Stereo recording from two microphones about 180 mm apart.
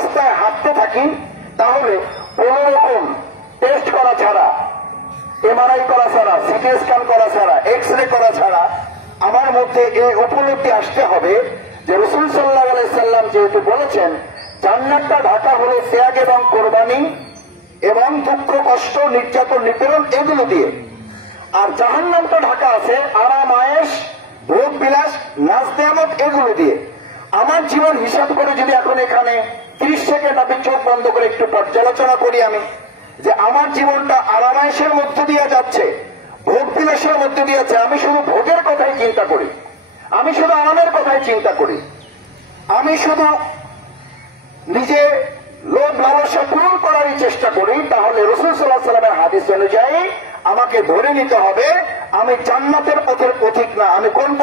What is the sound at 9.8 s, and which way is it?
A man's voice, 40° right (ahead or behind).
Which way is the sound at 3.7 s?
45° right (ahead or behind).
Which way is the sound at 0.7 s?
40° right (ahead or behind).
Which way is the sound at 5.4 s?
40° right (ahead or behind).